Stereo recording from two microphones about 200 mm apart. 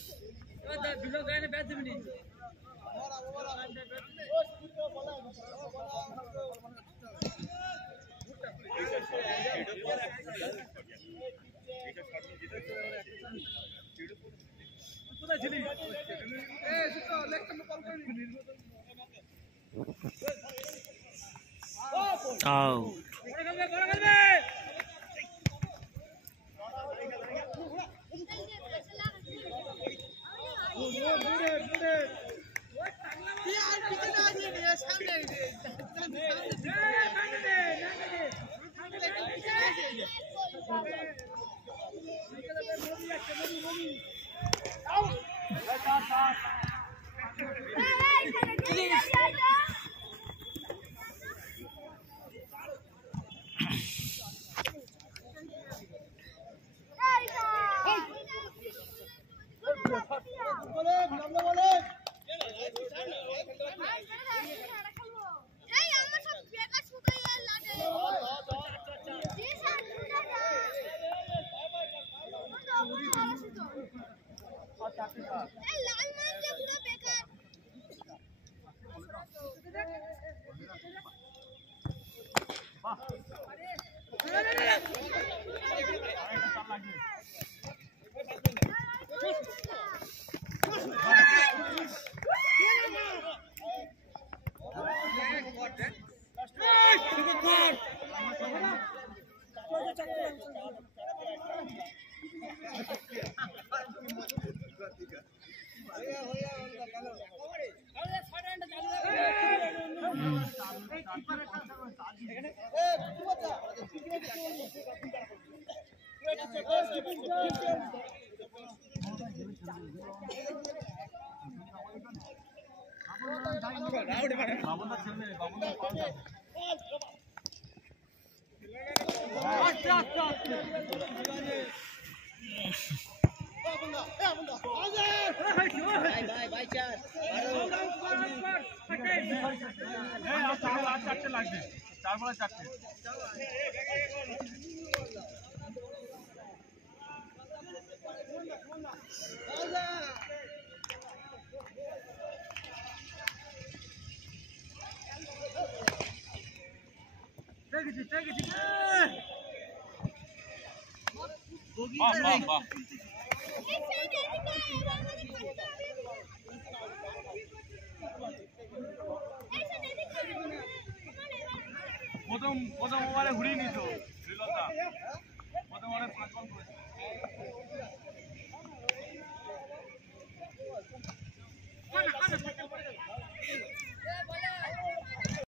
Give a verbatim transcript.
below गए बैठ minute out প্রথম প্রথম ওভারে ঘুরিয়ে নিত শ্রীলঙ্কা প্রথম ওভারে পাঁচ বল করেছে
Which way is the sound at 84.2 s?
55° left (ahead or behind).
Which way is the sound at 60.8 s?
20° right (ahead or behind).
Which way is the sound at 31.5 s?
60° left (ahead or behind).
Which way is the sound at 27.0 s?
45° left (ahead or behind).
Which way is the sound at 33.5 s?
25° right (ahead or behind).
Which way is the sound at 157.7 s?
55° left (ahead or behind).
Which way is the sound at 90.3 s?
45° left (ahead or behind).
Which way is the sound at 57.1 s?
5° left (ahead or behind).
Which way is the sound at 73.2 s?
30° right (ahead or behind).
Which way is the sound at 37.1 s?
60° left (ahead or behind).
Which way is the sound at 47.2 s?
35° left (ahead or behind).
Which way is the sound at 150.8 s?
50° left (ahead or behind).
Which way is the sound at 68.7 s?
35° right (ahead or behind).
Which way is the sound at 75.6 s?
40° right (ahead or behind).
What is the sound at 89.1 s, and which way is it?
Run, 30° left (ahead or behind).